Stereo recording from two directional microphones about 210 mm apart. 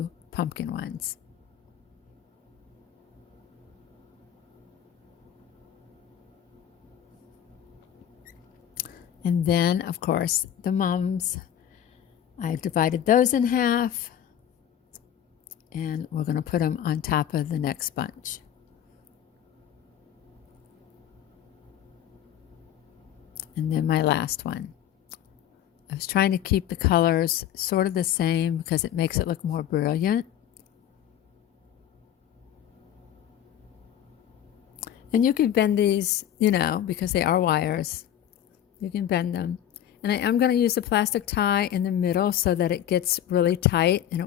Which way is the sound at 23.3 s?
45° left (ahead or behind).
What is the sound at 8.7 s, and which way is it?
Speech, 45° left (ahead or behind).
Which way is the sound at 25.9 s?
50° left (ahead or behind).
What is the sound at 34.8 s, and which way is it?
Speech, 40° left (ahead or behind).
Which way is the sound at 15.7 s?
40° left (ahead or behind).